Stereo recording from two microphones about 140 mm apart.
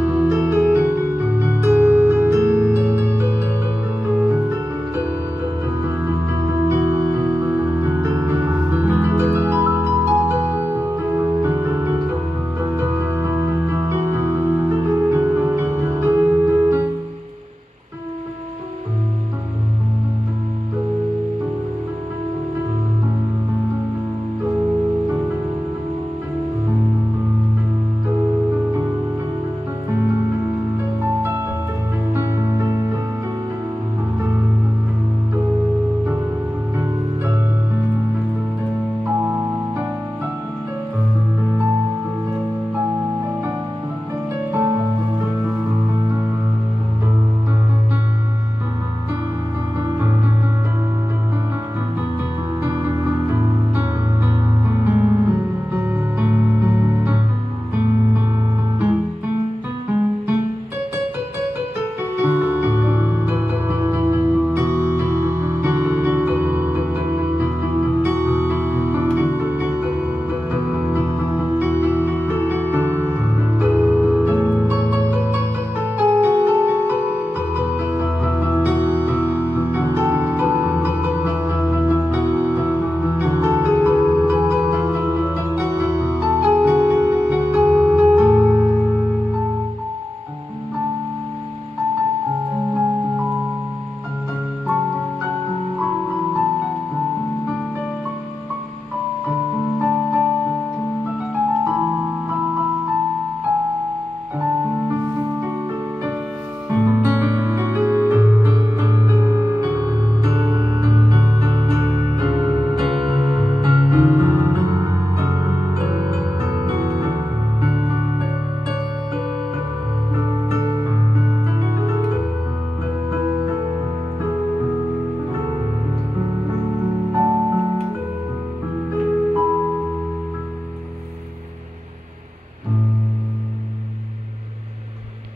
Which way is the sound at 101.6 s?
5° right (ahead or behind).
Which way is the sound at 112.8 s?
35° right (ahead or behind).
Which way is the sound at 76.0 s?
15° right (ahead or behind).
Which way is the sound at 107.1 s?
15° right (ahead or behind).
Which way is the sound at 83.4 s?
15° right (ahead or behind).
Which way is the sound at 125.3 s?
30° right (ahead or behind).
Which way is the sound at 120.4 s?
25° right (ahead or behind).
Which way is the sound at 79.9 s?
15° right (ahead or behind).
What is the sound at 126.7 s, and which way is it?
Music, 25° right (ahead or behind).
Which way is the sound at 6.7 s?
20° right (ahead or behind).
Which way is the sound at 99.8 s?
5° right (ahead or behind).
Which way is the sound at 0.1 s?
15° right (ahead or behind).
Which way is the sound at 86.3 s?
10° right (ahead or behind).